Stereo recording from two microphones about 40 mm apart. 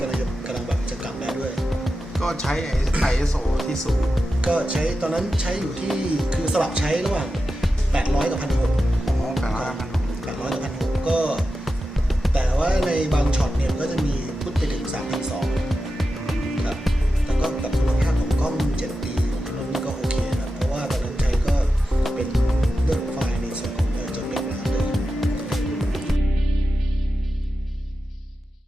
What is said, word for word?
กำลังจะกำลังแบบจะกลับแล้วด้วยก็ใช้ ไอ เอส โอ ที่สูงก็ใช้ตอนนั้นใช้อยู่ที่คือสลับใช้ระหว่างแปดร้อยกับ หนึ่งพันหกร้อย อ๋อแปดร้อยกับ หนึ่งพันหกร้อย แปดร้อยกับ หนึ่งพันหกร้อย ก็แต่ว่าในบางช็อตเนี่ยก็จะมีพุทไปถึง สามพันสองร้อย ครับแต่ก็กับคุณภาพของกล้อง เจ็ด ปี ของรุ่นนี้ก็โอเคนะเพราะว่าตอนนั้นใช้ก็เป็นเลือกไฟล์ในส่วนของจดเก็บรายละเอียด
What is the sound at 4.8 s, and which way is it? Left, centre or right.
Speech, right.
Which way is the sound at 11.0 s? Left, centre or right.
Right.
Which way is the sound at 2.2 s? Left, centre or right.
Centre.